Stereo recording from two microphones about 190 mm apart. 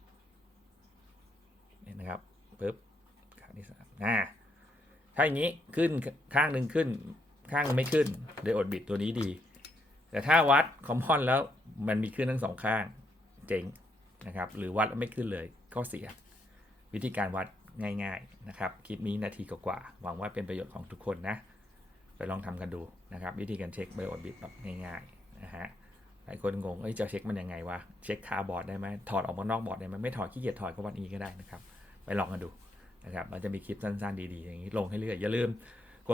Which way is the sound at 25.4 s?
5° right (ahead or behind).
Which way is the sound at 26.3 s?
10° right (ahead or behind).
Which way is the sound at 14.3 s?
10° right (ahead or behind).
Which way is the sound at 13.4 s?
10° right (ahead or behind).